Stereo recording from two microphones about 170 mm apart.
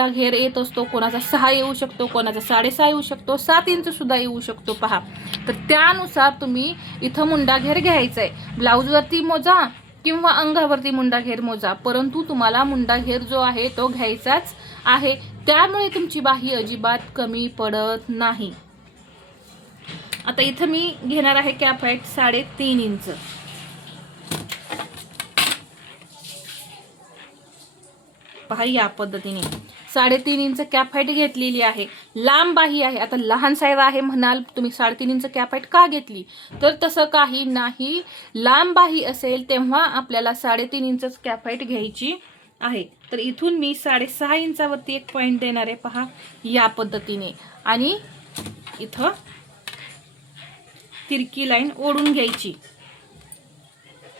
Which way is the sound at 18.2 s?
25° right (ahead or behind).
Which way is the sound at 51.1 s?
40° right (ahead or behind).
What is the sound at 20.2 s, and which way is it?
A woman's voice, 35° right (ahead or behind).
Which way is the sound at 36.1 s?
30° right (ahead or behind).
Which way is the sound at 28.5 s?
35° right (ahead or behind).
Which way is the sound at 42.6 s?
45° right (ahead or behind).